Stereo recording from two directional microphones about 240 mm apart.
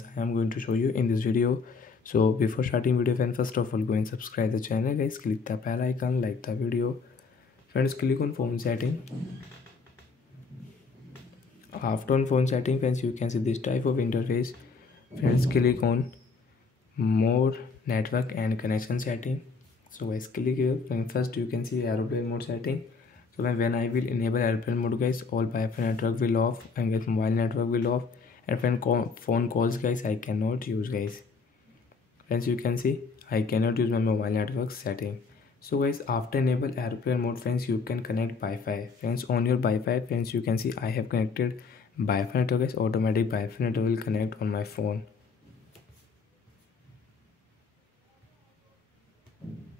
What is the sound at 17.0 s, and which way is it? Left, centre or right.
Speech, left.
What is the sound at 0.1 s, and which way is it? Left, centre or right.
Speech, left.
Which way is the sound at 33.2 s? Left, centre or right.
Left.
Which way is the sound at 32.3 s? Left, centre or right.
Left.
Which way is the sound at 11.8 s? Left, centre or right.
Left.